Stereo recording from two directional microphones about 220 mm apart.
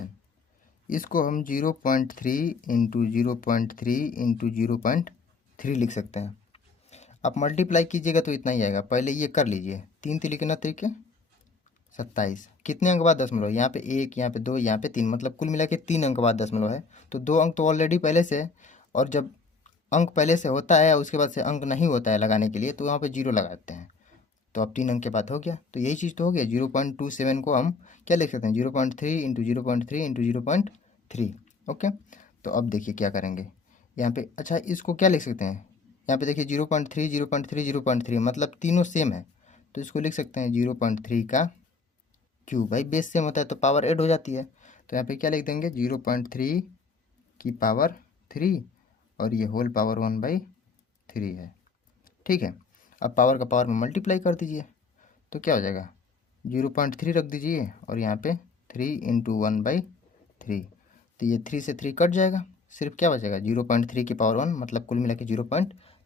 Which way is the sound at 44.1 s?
30° left (ahead or behind).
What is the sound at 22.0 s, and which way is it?
Speech, 35° left (ahead or behind).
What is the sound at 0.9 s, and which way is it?
Speech, 40° left (ahead or behind).